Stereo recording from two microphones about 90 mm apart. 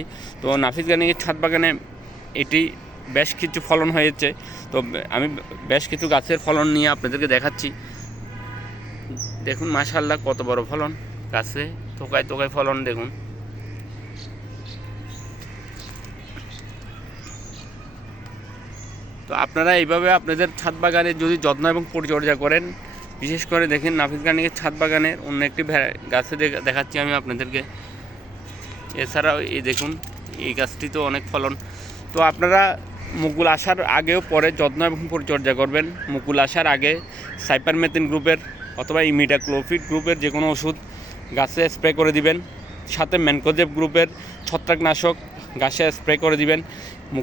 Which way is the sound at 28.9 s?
5° left (ahead or behind).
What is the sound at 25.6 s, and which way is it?
Speech, 10° left (ahead or behind).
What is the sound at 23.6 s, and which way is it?
Speech, 15° left (ahead or behind).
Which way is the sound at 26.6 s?
Centre (ahead or behind).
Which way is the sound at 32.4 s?
35° left (ahead or behind).